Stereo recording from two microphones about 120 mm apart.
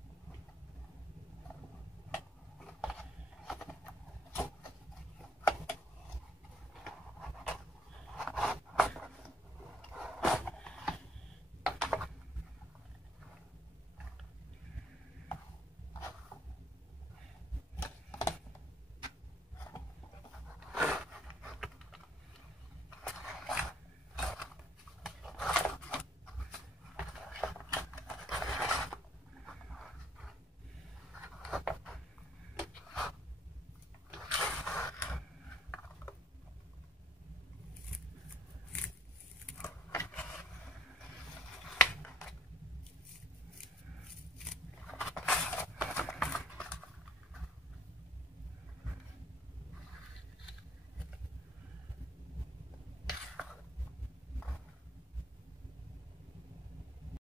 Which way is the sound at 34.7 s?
20° left (ahead or behind).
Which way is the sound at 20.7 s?
5° right (ahead or behind).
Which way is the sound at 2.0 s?
5° left (ahead or behind).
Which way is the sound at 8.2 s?
Centre (ahead or behind).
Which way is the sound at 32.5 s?
5° left (ahead or behind).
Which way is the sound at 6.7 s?
Centre (ahead or behind).